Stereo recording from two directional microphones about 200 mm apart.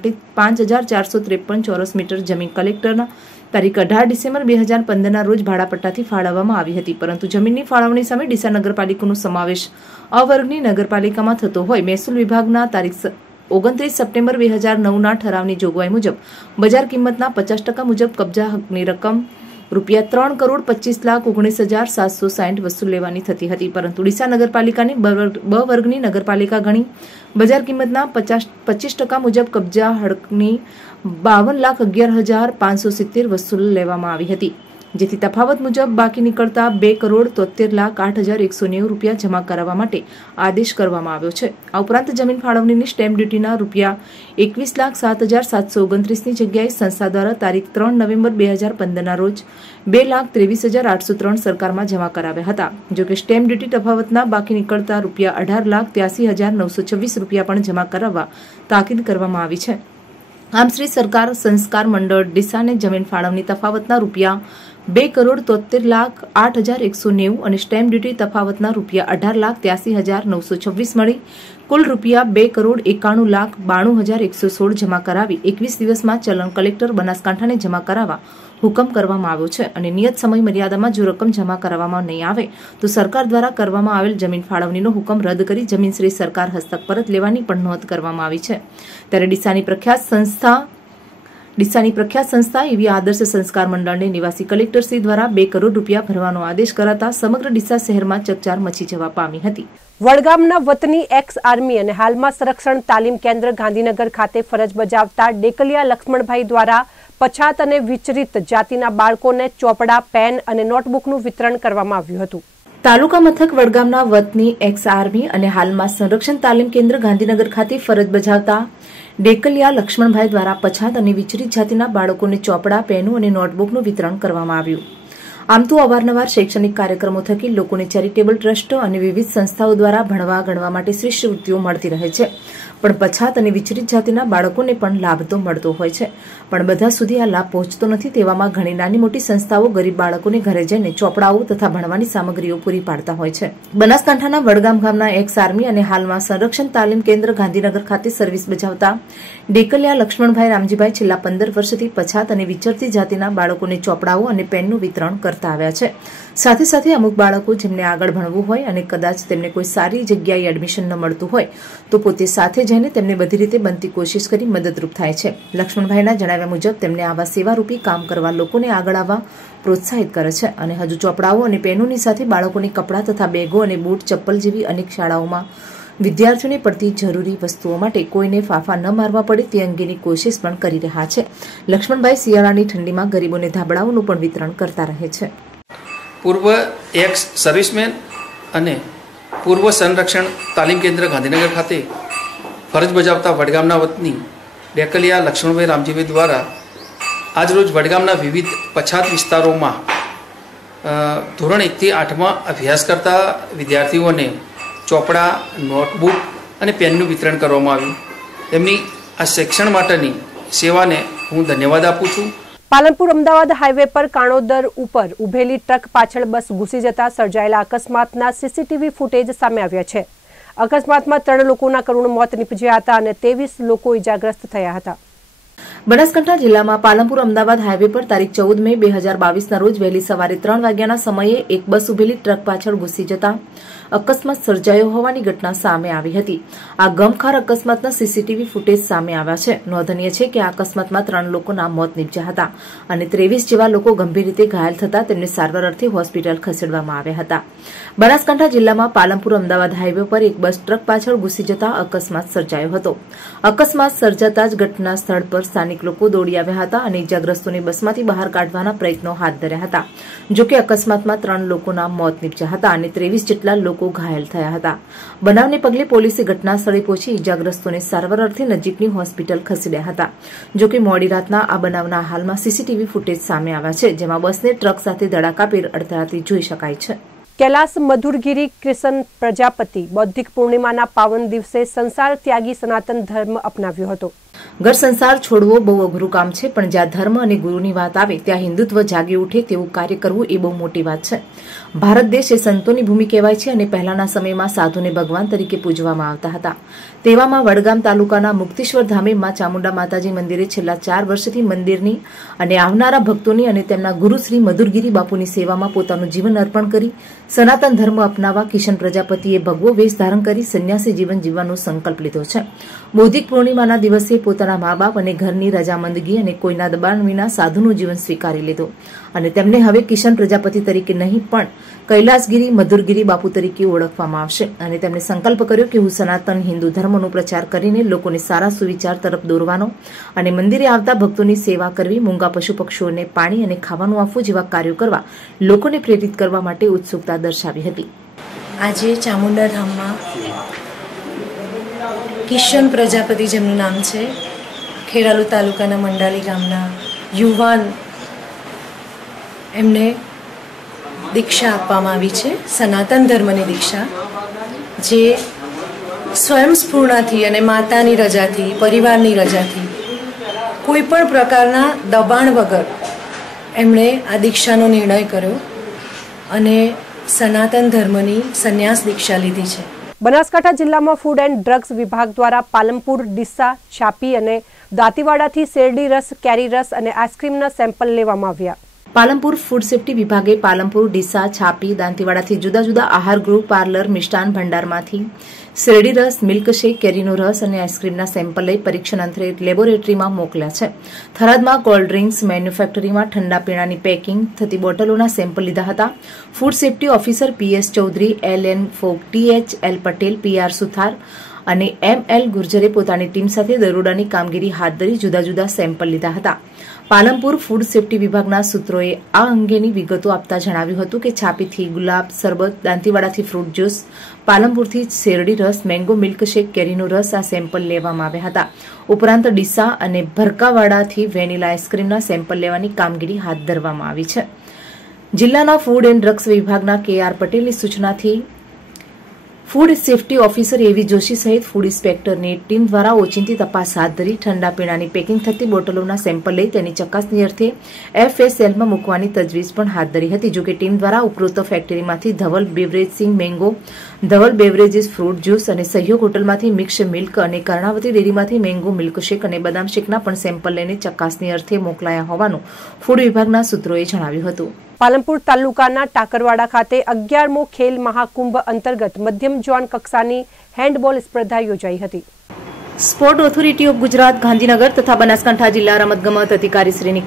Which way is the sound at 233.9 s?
10° right (ahead or behind).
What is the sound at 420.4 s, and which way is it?
Speech, 10° right (ahead or behind).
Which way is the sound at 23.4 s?
5° right (ahead or behind).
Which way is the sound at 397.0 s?
5° right (ahead or behind).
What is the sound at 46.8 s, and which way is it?
A woman's voice, centre (ahead or behind).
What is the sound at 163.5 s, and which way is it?
A woman's voice, 15° right (ahead or behind).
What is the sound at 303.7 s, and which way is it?
A woman's voice, 10° right (ahead or behind).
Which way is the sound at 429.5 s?
5° right (ahead or behind).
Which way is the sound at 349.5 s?
Centre (ahead or behind).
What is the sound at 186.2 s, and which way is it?
Speech, centre (ahead or behind).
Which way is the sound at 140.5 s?
10° right (ahead or behind).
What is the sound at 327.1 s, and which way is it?
A woman's voice, 15° right (ahead or behind).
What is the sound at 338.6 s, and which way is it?
A woman's voice, centre (ahead or behind).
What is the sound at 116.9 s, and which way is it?
A woman's voice, 5° right (ahead or behind).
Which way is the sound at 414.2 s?
10° right (ahead or behind).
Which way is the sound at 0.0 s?
5° right (ahead or behind).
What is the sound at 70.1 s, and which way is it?
A woman's voice, centre (ahead or behind).